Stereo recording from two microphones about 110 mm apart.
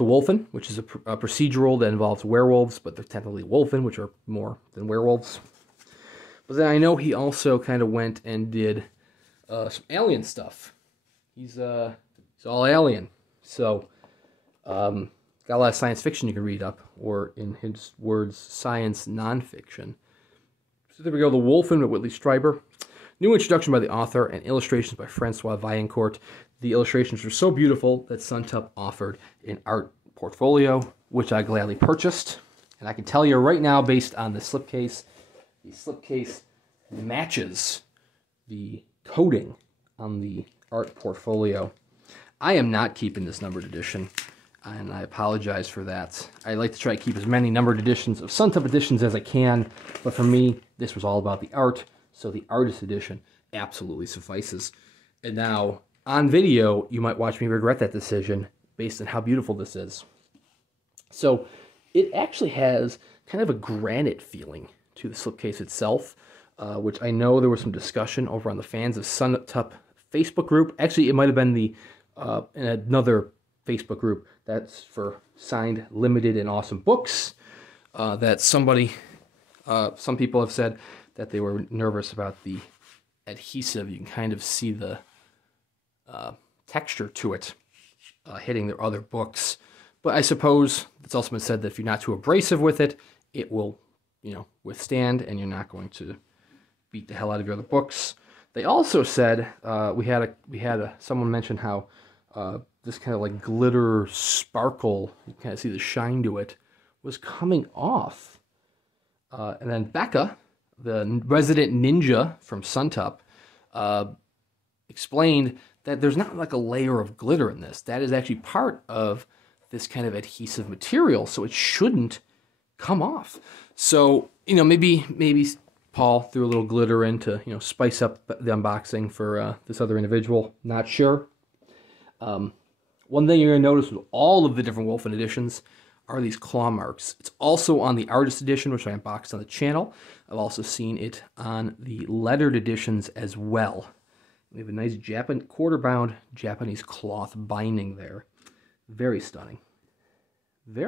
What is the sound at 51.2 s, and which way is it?
Speech, 35° right (ahead or behind).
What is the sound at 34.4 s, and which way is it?
Speech, 35° right (ahead or behind).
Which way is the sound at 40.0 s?
55° right (ahead or behind).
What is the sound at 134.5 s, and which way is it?
Speech, 5° right (ahead or behind).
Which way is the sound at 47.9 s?
60° right (ahead or behind).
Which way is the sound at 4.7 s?
30° right (ahead or behind).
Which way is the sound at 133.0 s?
55° right (ahead or behind).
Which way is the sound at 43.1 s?
5° left (ahead or behind).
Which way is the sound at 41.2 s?
25° right (ahead or behind).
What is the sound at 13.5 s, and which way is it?
Speech, 40° right (ahead or behind).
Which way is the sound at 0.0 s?
15° right (ahead or behind).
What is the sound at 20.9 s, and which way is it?
Speech, 15° right (ahead or behind).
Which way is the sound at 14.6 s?
55° right (ahead or behind).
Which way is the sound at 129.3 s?
15° right (ahead or behind).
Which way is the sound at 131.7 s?
60° right (ahead or behind).